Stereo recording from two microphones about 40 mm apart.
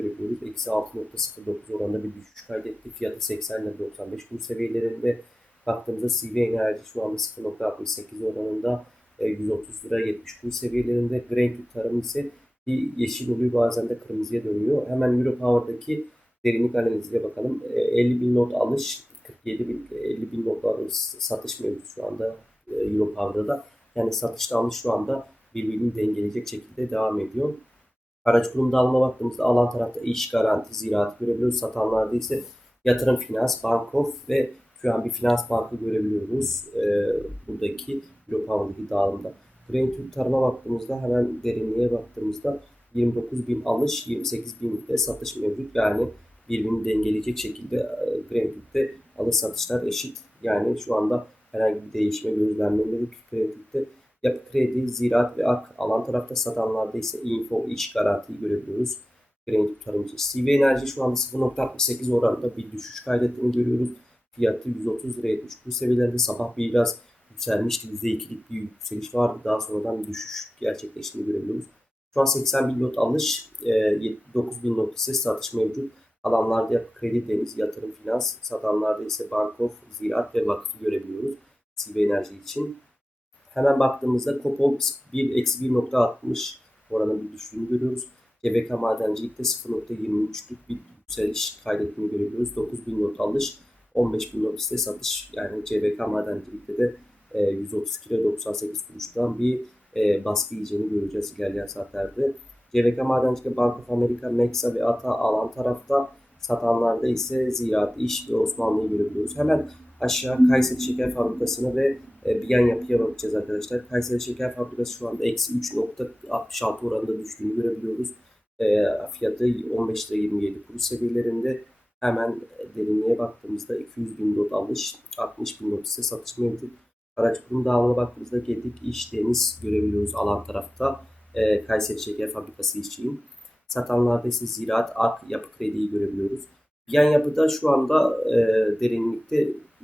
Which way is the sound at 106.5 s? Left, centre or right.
Centre.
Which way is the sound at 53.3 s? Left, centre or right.
Left.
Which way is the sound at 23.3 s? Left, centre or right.
Centre.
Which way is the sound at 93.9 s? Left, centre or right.
Centre.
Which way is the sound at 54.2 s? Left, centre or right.
Centre.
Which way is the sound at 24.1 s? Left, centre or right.
Centre.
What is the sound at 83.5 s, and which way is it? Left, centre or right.
Speech, centre.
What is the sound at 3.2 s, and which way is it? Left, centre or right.
Speech, centre.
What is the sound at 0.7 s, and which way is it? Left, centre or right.
Speech, left.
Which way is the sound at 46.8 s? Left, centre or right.
Centre.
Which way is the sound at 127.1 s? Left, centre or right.
Centre.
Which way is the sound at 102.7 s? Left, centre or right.
Centre.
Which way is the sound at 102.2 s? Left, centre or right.
Left.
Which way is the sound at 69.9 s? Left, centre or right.
Centre.